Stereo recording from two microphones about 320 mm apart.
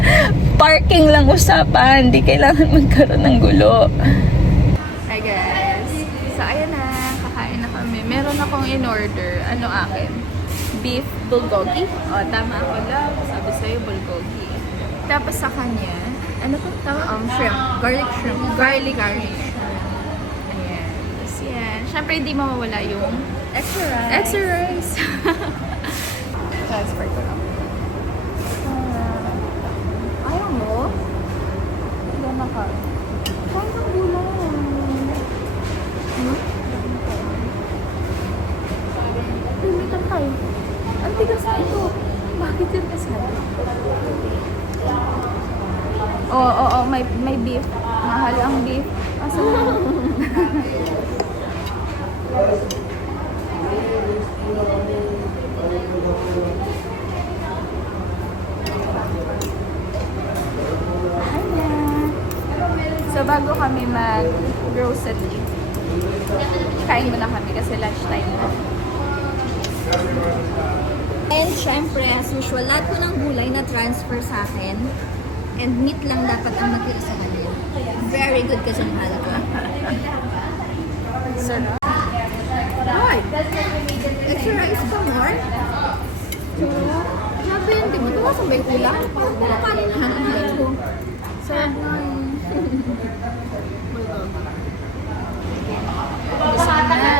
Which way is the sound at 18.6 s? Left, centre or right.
Centre.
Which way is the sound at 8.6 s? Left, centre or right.
Centre.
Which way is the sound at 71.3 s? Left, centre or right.
Centre.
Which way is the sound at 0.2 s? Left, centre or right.
Centre.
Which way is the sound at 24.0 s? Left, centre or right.
Centre.